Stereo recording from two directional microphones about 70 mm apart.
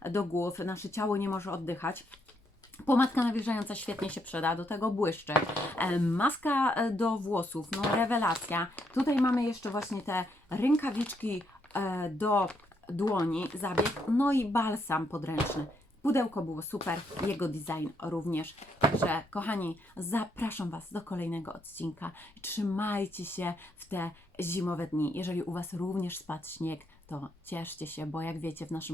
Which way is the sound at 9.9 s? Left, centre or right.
Left.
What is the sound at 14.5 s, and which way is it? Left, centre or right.
Speech, left.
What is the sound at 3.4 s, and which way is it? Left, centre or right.
Speech, left.